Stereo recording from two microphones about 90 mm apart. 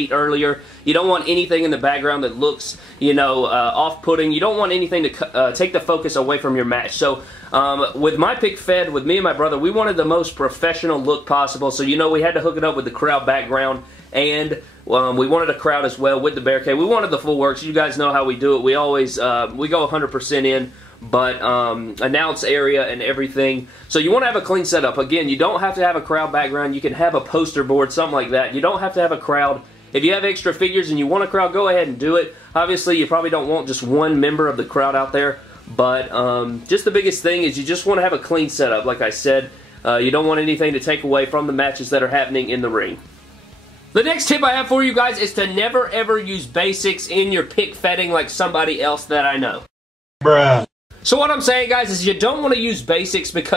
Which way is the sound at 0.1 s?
10° left (ahead or behind).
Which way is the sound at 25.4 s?
15° left (ahead or behind).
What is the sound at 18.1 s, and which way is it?
Speech, 5° left (ahead or behind).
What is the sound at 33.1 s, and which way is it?
Speech, 30° left (ahead or behind).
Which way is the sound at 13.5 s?
Centre (ahead or behind).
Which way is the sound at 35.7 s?
15° left (ahead or behind).